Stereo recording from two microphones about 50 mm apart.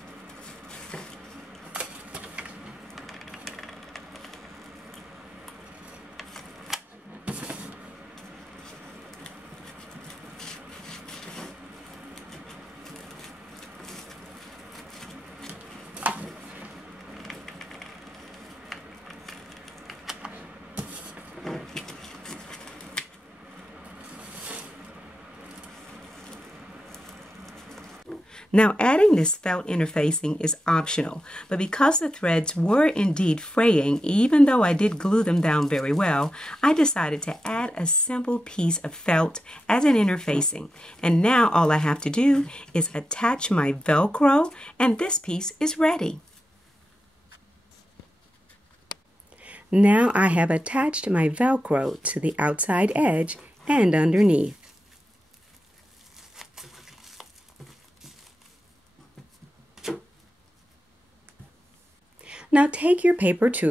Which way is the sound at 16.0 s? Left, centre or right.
Right.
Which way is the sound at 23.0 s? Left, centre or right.
Centre.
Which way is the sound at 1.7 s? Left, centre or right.
Right.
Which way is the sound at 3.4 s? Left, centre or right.
Centre.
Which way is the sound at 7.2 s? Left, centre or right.
Right.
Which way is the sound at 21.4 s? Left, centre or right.
Centre.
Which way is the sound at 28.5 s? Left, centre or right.
Left.